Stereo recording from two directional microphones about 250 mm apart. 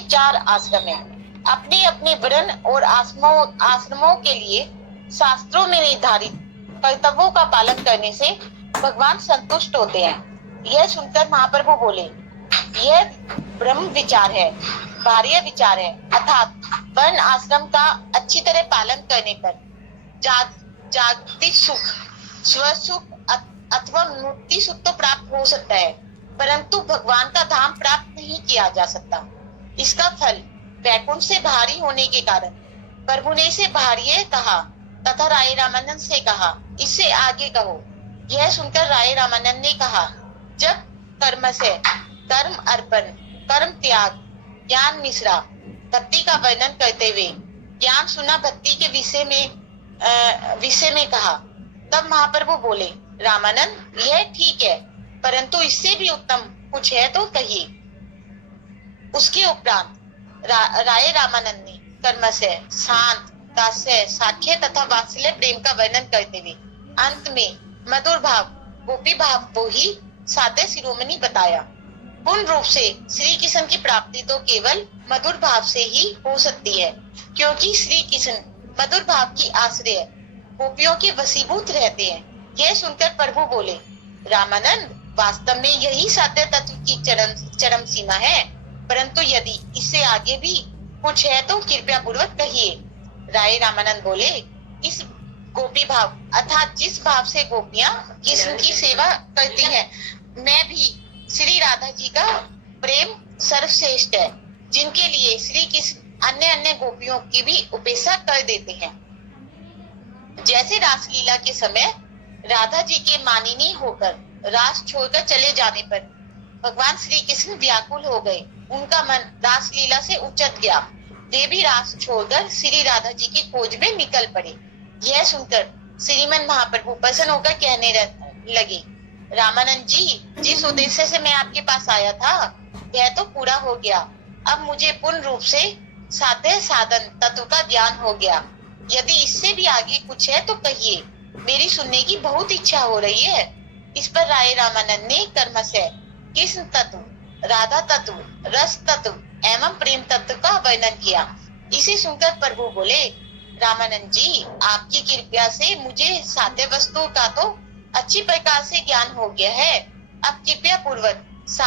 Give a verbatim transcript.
चार आश्रम है। अपने अपने वर्ण और आश्रमों आश्रमों के लिए शास्त्रों में निर्धारित कर्तव्यों का पालन करने से भगवान संतुष्ट होते हैं। यह सुनकर महाप्रभु बोले, यह ब्रह्म विचार है, भार्य विचार है, अर्थात वर्ण आश्रम का अच्छी तरह पालन करने पर जा, जागतिक सुख, स्व सुख अथवा मुक्ति सुख तो प्राप्त हो सकता है, परंतु भगवान का धाम प्राप्त नहीं किया जा सकता। इसका फल वैकुंठ से भारी होने के कारण प्रभु ने इसे भार्य कहा तथा राय रामानंद से कहा, इससे आगे कहो। यह सुनकर राय रामानंद ने कहा, जब कर्म से कर्म अर्पण, कर्म त्याग, ज्ञान मिश्रा भक्ति का वर्णन करते हुए ज्ञान सुना भक्ति के विषय में विषय में कहा, तब महाप्रभु बोले, रामानंद यह ठीक है, परंतु इससे भी उत्तम कुछ है तो कहिए। उसके उपरांत रा, राय रामानंद ने कर्म से शांत, दास्य, साख्य तथा वात्सल्य प्रेम का वर्णन करते हुए अंत में मधुर भाव, गोपी भाव को ही सातवें शिरोमणि बताया। पूर्ण रूप से श्री कृष्ण की प्राप्ति तो केवल मधुर भाव से ही हो सकती है, क्योंकि श्री कृष्ण मधुर भाव की आश्रय गोपियों के वशीभूत रहते हैं। यह सुनकर प्रभु बोले, रामानंद वास्तव में यही सत्य तत्व की चरम चरम सीमा है, परंतु यदि इससे आगे भी कुछ है तो कृपया पूर्वक कहिए। राय रामानंद बोले, इस गोपी भाव अर्थात जिस भाव से गोपियां कृष्ण की सेवा करती हैं, मैं भी श्री राधा जी का प्रेम सर्वश्रेष्ठ है, जिनके लिए श्री कृष्ण अन्य अन्य गोपियों की भी उपेक्षा कर देते हैं। जैसे रासलीला के समय राधा जी के मानिनी होकर रास छोड़कर चले जाने पर भगवान श्री कृष्ण व्याकुल हो गए, उनका मन रासलीला से उचट गया, वे भी रास छोड़कर श्री राधा जी की खोज में निकल पड़े। यह सुनकर श्रीमन महाप्रभु प्रसन्न होकर कहने लगे, रामानंद जी, जिस उद्देश्य से मैं आपके पास आया था वह तो पूरा हो गया। अब मुझे पूर्ण रूप से साध्य साधन तत्व का ज्ञान हो गया। यदि इससे भी आगे कुछ है तो कहिए, मेरी सुनने की बहुत इच्छा हो रही है। इस पर राय रामानंद ने कर्म से कृष्ण तत्व, राधा तत्व, रस तत्व एवं प्रेम तत्व का वर्णन किया। इसे सुनकर प्रभु बोले, रामानंद जी, आपकी कृपा से मुझे साध्य वस्तु का तो अच्छी प्रकार से ज्ञान हो गया है। अब कृपया पूर्वक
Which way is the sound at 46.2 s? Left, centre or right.
Right.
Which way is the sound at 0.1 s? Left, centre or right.
Right.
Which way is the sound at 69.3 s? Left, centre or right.
Right.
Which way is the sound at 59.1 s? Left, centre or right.
Right.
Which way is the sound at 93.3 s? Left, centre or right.
Right.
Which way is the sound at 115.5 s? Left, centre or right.
Right.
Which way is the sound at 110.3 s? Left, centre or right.
Right.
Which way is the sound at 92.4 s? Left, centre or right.
Right.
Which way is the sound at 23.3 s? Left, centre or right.
Right.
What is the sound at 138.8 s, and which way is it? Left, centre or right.
A woman's voice, right.